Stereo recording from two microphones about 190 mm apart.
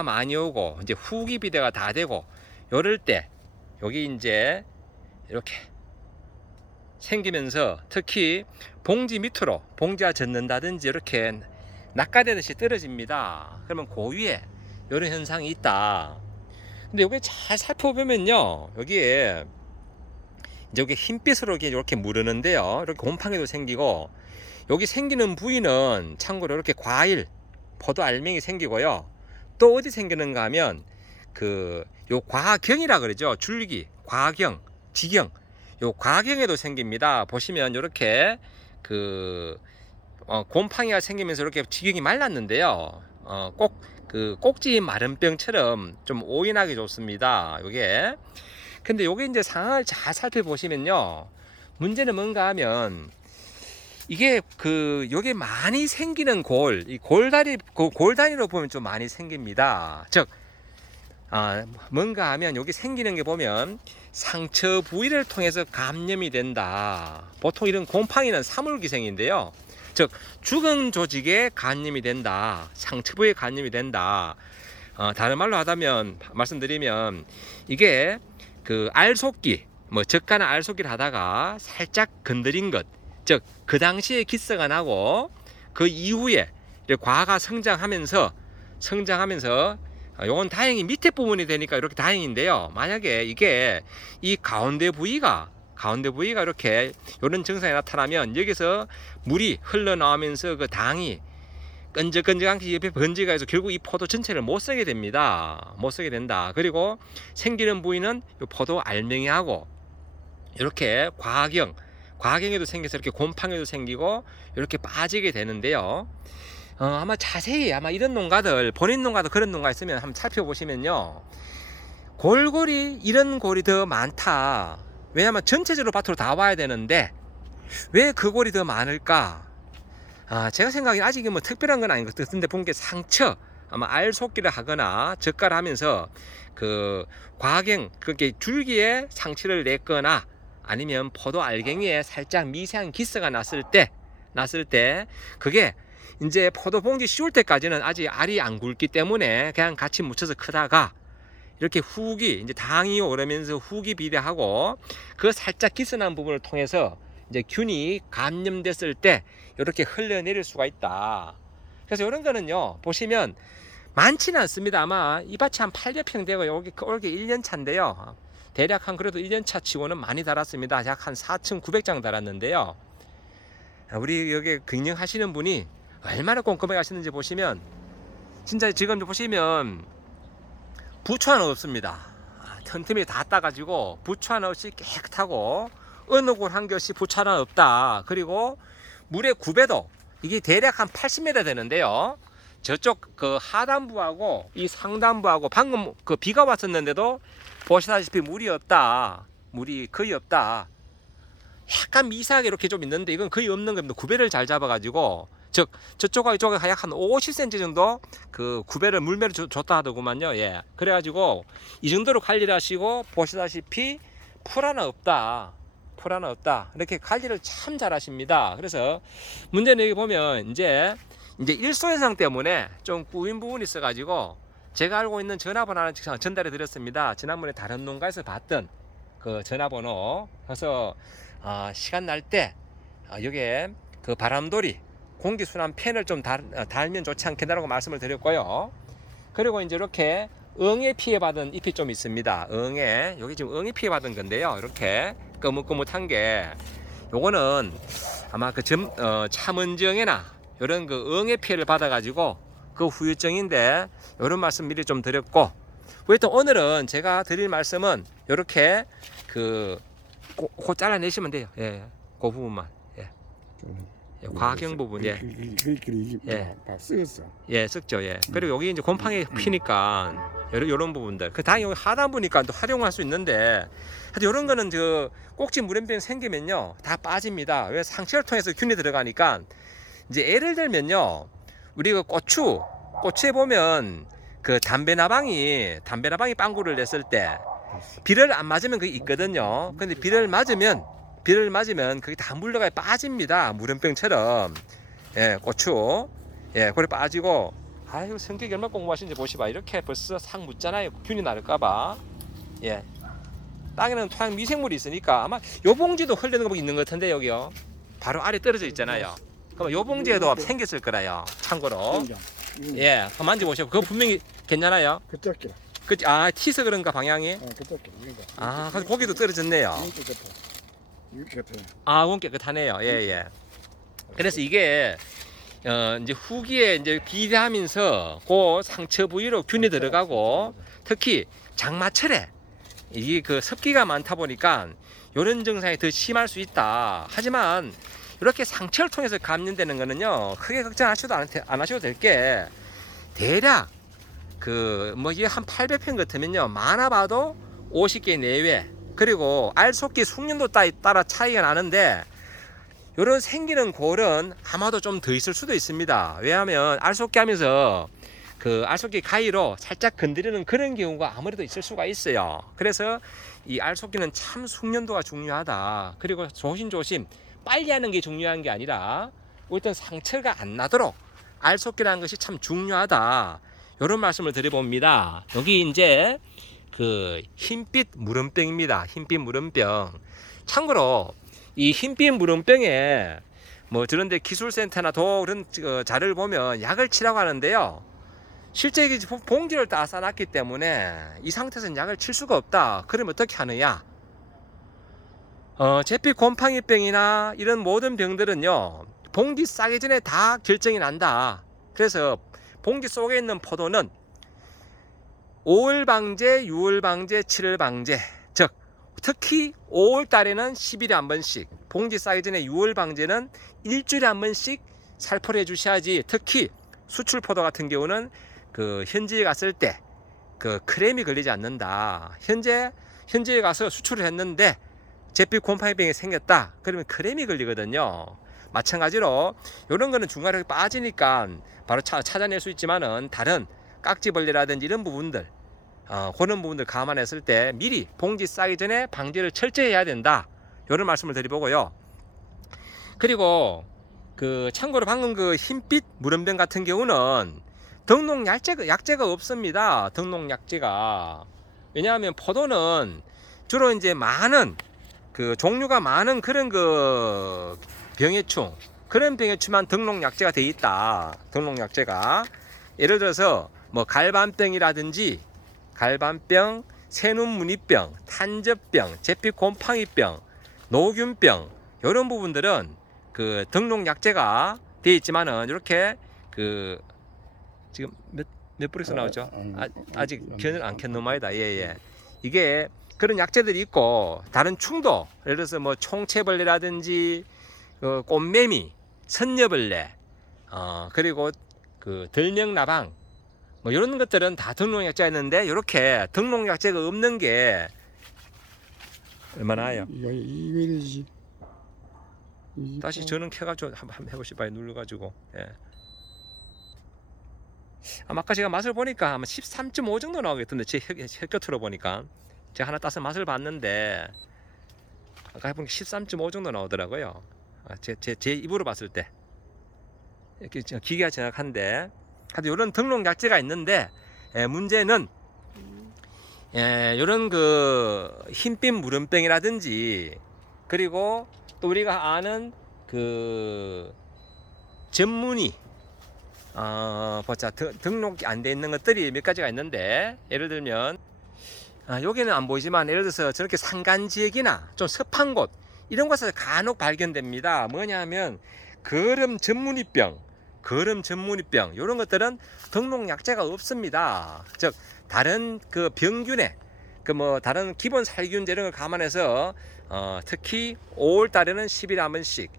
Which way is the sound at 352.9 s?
15° left (ahead or behind).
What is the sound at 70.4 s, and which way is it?
Speech, 10° left (ahead or behind).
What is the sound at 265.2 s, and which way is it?
Speech, 60° right (ahead or behind).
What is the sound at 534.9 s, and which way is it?
Speech, 25° left (ahead or behind).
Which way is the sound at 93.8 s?
5° left (ahead or behind).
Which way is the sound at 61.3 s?
15° left (ahead or behind).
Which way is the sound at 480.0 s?
Centre (ahead or behind).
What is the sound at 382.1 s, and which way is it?
Speech, 45° right (ahead or behind).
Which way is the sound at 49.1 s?
15° left (ahead or behind).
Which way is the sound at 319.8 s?
25° left (ahead or behind).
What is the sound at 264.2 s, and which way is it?
Speech, 5° left (ahead or behind).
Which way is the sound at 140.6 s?
10° left (ahead or behind).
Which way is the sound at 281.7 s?
20° left (ahead or behind).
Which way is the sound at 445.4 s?
20° left (ahead or behind).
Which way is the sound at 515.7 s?
5° left (ahead or behind).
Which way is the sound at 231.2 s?
5° left (ahead or behind).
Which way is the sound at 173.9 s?
15° left (ahead or behind).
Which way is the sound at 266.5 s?
55° right (ahead or behind).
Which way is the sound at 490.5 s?
20° left (ahead or behind).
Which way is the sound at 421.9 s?
15° left (ahead or behind).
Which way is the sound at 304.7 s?
10° left (ahead or behind).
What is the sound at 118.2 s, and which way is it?
Speech, 5° left (ahead or behind).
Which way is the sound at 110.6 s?
5° left (ahead or behind).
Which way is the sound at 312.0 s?
45° left (ahead or behind).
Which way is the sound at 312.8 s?
25° left (ahead or behind).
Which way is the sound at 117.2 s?
Centre (ahead or behind).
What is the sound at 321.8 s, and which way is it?
Speech, 30° left (ahead or behind).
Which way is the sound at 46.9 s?
5° left (ahead or behind).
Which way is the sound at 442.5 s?
20° left (ahead or behind).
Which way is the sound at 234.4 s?
10° left (ahead or behind).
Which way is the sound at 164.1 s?
20° left (ahead or behind).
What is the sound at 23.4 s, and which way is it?
Speech, 15° left (ahead or behind).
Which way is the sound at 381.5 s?
5° left (ahead or behind).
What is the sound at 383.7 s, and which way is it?
Speech, 10° left (ahead or behind).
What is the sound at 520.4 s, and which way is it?
Speech, 5° left (ahead or behind).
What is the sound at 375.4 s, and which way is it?
Speech, 30° left (ahead or behind).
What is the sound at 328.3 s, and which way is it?
Speech, 5° left (ahead or behind).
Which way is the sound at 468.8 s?
15° left (ahead or behind).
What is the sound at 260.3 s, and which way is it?
Speech, 10° left (ahead or behind).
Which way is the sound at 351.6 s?
15° left (ahead or behind).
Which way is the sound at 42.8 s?
20° right (ahead or behind).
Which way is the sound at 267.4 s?
5° left (ahead or behind).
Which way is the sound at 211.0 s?
30° left (ahead or behind).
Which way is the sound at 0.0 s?
10° left (ahead or behind).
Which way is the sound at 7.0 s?
5° left (ahead or behind).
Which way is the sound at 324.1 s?
5° left (ahead or behind).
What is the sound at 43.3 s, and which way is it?
Speech, 10° left (ahead or behind).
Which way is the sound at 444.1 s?
25° left (ahead or behind).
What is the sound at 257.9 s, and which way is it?
Speech, 20° left (ahead or behind).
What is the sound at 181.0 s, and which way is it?
Speech, 20° left (ahead or behind).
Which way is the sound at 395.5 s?
25° left (ahead or behind).